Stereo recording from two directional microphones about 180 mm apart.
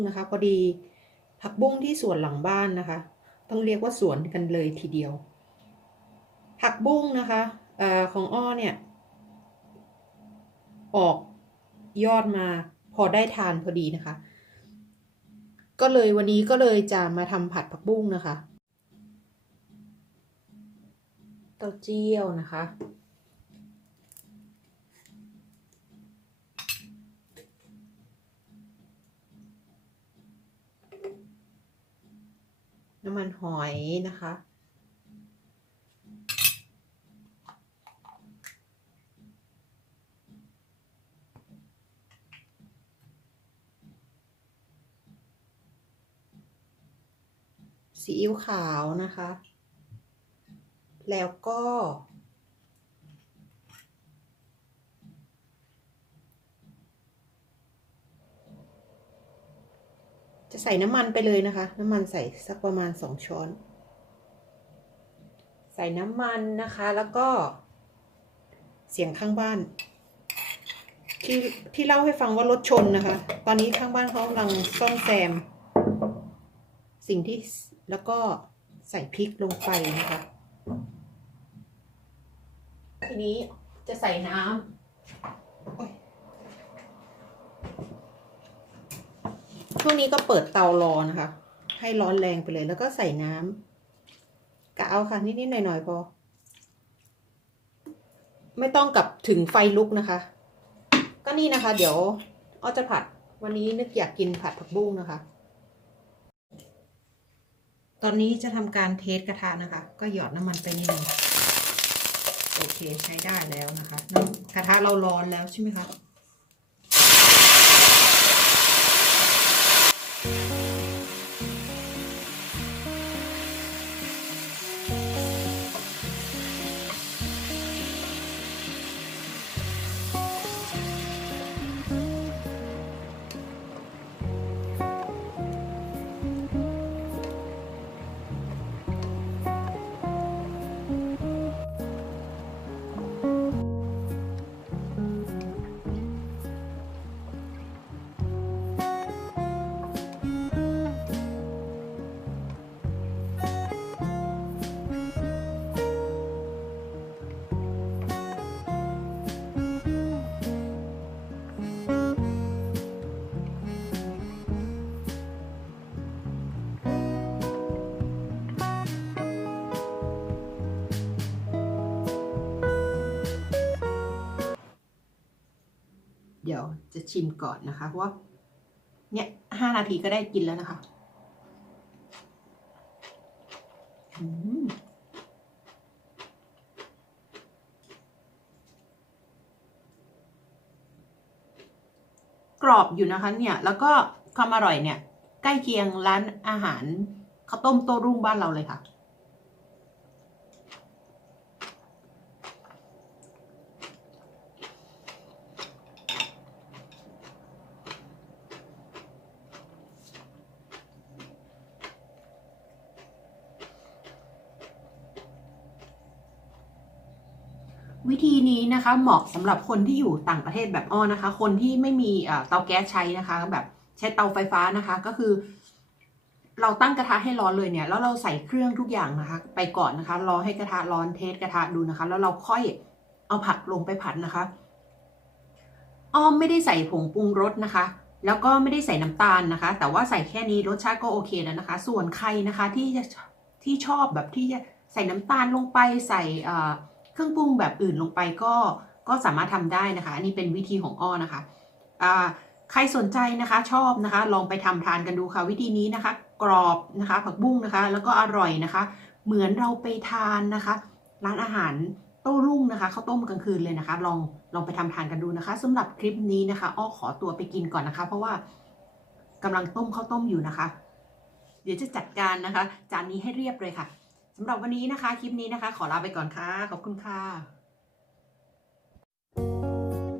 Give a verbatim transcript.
นะคะพอดีผักบุ้งที่สวนหลังบ้านนะคะต้องเรียกว่าสวนกันเลยทีเดียวผักบุ้งนะคะเอ่อของอ้อเนี่ยออกยอดมาพอได้ทานพอดีนะคะก็เลยวันนี้ก็เลยจะมาทำผัดผักบุ้งนะคะเต้าเจี้ยวนะคะน้ำมันหอยนะคะซีอิ๊วขาวนะคะแล้วก็จะใส่น้ำมันไปเลยนะคะน้ำมันใส่สักประมาณสองช้อนใส่น้ำมันนะคะแล้วก็เสียงข้างบ้านที่ที่เล่าให้ฟังว่ารถชนนะคะตอนนี้ข้างบ้านเขากำลังซ่อมแซมสิ่งที่แล้วก็ใส่พริกลงไปนะคะทีนี้จะใส่น้ำช่วงนี้ก็เปิดเตารอนะคะให้ร้อนแรงไปเลยแล้วก็ใส่น้ำกะเอาค่ะนิดๆหน่อยๆพอไม่ต้องกับถึงไฟลุกนะคะก็นี่นะคะเดี๋ยวอ้อจะผัดวันนี้นึกอยากกินผัดผักบุ้งนะคะตอนนี้จะทำการเทสกระทะนะคะก็หยอดน้ำมันไปนิดนึงโอเคใช้ได้แล้วนะคะกระทะเราร้อนแล้วใช่ไหมคะเดี๋ยวจะชิมก่อนนะคะว่าเนี่ยห้านาทีก็ได้กินแล้วนะคะอืมกรอบอยู่นะคะเนี่ยแล้วก็ความอร่อยเนี่ยใกล้เคียงร้านอาหารข้าวต้มโต้รุ่งบ้านเราเลยค่ะวิธีนี้นะคะเหมาะสำหรับคนที่อยู่ต่างประเทศแบบอ้อนะคะคนที่ไม่มีเตาแก๊สใช้นะคะแบบใช้เตาไฟฟ้านะคะก็คือเราตั้งกระทะให้ร้อนเลยเนี่ยแล้วเราใส่เครื่องทุกอย่างนะคะไปก่อนนะคะรอให้กระทะร้อนเทสกระทะดูนะคะแล้วเราค่อยเอาผักลงไปผัดนะคะอ้อมไม่ได้ใส่ผงปรุงรสนะคะแล้วก็ไม่ได้ใส่น้ำตาลนะคะแต่ว่าใส่แค่นี้รสชาติก็โอเคแล้วนะคะส่วนใครนะคะที่จะที่ชอบแบบที่จะใส่น้ำตาลลงไปใส่เครื่องปรุงแบบอื่นลงไปก็ก็สามารถทำได้นะคะอันนี้เป็นวิธีของอ้อนะคะอ่าใครสนใจนะคะชอบนะคะลองไปทำทานกันดูค่ะวิธีนี้นะคะกรอบนะคะผักบุ้งนะคะแล้วก็อร่อยนะคะเหมือนเราไปทานนะคะร้านอาหารโต้รุ่งนะคะข้าวต้มกลางคืนเลยนะคะลองลองไปทำทานกันดูนะคะสำหรับคลิปนี้นะคะอ้อขอตัวไปกินก่อนนะคะเพราะว่ากำลังต้มข้าวต้มอยู่นะคะเดี๋ยวจะจัดการนะคะจานนี้ให้เรียบเลยค่ะสำหรับวันนี้นะคะคลิปนี้นะคะขอลาไปก่อนค่ะขอบคุณค่ะ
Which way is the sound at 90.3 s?
25° right (ahead or behind).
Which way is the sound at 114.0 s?
45° right (ahead or behind).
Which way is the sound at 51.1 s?
20° right (ahead or behind).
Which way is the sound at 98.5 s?
25° right (ahead or behind).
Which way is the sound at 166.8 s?
Centre (ahead or behind).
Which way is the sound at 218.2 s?
5° left (ahead or behind).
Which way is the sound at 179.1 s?
5° left (ahead or behind).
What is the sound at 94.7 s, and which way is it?
A woman's voice, 30° right (ahead or behind).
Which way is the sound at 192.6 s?
5° left (ahead or behind).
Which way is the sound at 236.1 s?
5° left (ahead or behind).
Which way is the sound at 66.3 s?
10° right (ahead or behind).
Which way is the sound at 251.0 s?
5° left (ahead or behind).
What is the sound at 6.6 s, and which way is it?
Speech, 35° right (ahead or behind).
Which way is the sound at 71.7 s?
35° right (ahead or behind).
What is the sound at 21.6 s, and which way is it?
Speech, 20° right (ahead or behind).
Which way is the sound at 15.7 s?
25° right (ahead or behind).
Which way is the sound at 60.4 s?
30° right (ahead or behind).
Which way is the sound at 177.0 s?
5° left (ahead or behind).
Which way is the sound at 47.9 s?
30° right (ahead or behind).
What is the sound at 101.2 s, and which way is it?
A woman's voice, 20° right (ahead or behind).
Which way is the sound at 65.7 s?
25° right (ahead or behind).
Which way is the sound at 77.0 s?
30° right (ahead or behind).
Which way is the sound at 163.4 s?
Centre (ahead or behind).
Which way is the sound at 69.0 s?
35° right (ahead or behind).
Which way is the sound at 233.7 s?
5° left (ahead or behind).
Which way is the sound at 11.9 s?
40° right (ahead or behind).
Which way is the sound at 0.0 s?
35° right (ahead or behind).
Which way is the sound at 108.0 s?
50° right (ahead or behind).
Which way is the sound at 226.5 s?
5° left (ahead or behind).